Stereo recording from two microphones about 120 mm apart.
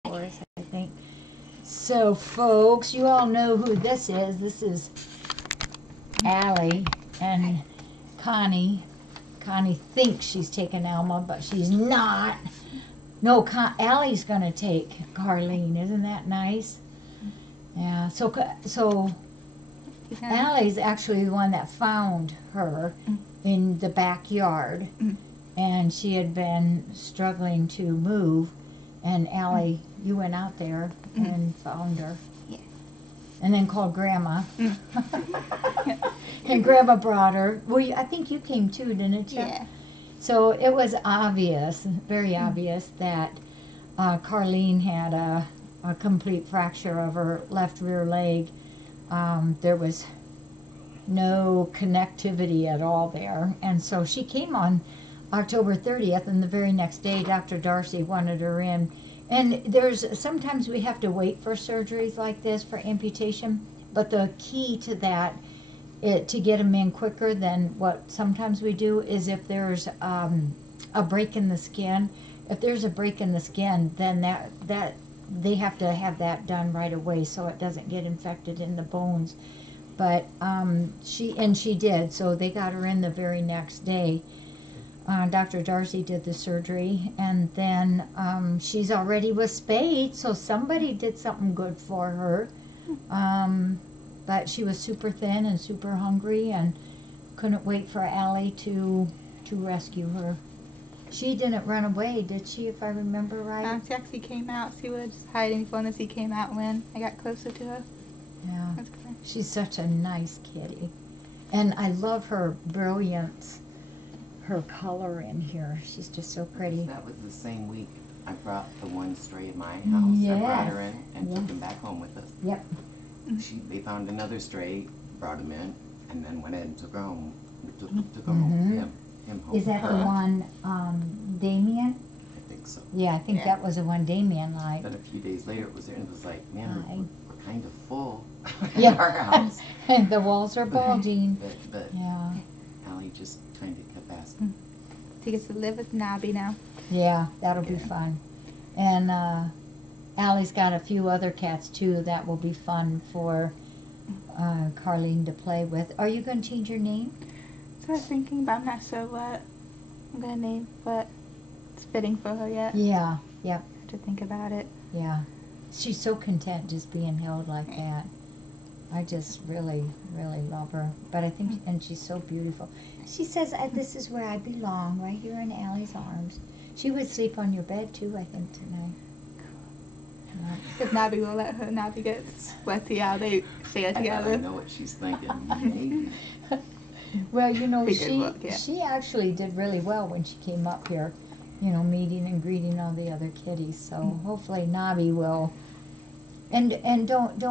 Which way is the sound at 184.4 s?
25° right (ahead or behind).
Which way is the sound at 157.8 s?
15° left (ahead or behind).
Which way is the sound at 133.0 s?
35° right (ahead or behind).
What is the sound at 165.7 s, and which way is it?
A woman's voice, 35° right (ahead or behind).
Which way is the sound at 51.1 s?
30° right (ahead or behind).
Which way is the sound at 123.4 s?
30° right (ahead or behind).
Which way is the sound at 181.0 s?
10° left (ahead or behind).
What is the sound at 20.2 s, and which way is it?
Speech, 35° right (ahead or behind).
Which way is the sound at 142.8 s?
25° right (ahead or behind).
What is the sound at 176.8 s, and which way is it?
A woman's voice, 30° right (ahead or behind).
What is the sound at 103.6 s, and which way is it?
A woman's voice, 10° left (ahead or behind).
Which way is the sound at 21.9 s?
30° right (ahead or behind).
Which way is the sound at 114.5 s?
20° right (ahead or behind).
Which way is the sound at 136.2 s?
25° right (ahead or behind).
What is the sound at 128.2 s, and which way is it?
Speech, 35° right (ahead or behind).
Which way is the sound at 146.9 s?
35° right (ahead or behind).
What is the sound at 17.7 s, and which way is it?
Speech, 35° right (ahead or behind).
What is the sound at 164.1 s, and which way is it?
A woman's voice, 15° left (ahead or behind).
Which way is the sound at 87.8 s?
35° right (ahead or behind).